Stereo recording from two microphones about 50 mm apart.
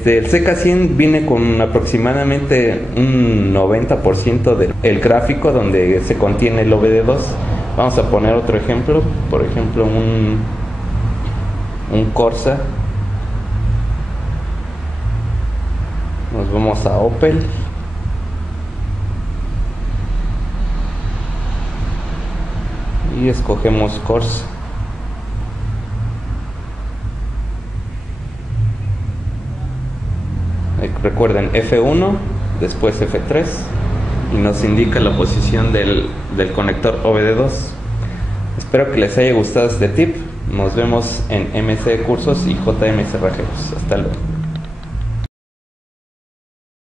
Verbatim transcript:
El C K cien viene con aproximadamente un noventa por ciento del gráfico donde se contiene el O B D dos. Vamos a poner otro ejemplo, por ejemplo un, un Corsa. Nos vamos a Opel. Y escogemos Corsa. Recuerden F uno, después F tres y nos indica la posición del, del conector O B D dos. Espero que les haya gustado este tip. Nos vemos en M C Cursos y J M Cerrajeros. Hasta luego.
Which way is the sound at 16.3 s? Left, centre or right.
Left.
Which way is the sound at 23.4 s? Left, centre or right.
Left.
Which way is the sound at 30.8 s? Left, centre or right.
Left.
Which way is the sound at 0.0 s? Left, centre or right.
Left.